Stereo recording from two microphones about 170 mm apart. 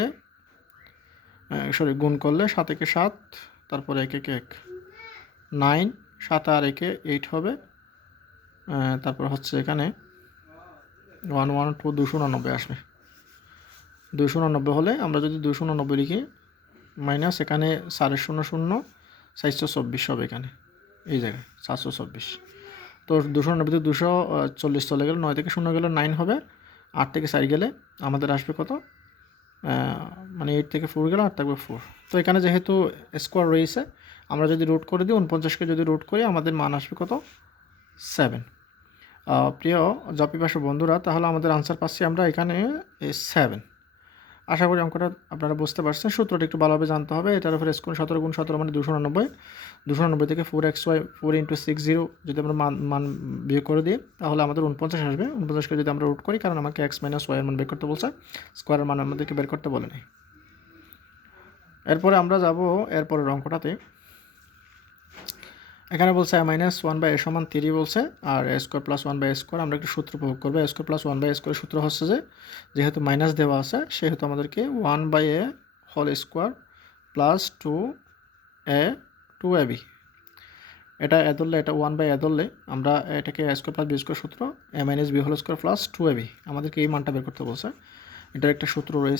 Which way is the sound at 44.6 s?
25° left (ahead or behind).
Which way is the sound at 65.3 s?
25° left (ahead or behind).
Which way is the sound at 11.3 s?
20° left (ahead or behind).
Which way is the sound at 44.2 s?
25° left (ahead or behind).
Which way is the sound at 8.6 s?
25° left (ahead or behind).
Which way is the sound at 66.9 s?
25° left (ahead or behind).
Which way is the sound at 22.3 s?
20° left (ahead or behind).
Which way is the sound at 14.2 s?
20° left (ahead or behind).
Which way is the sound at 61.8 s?
25° left (ahead or behind).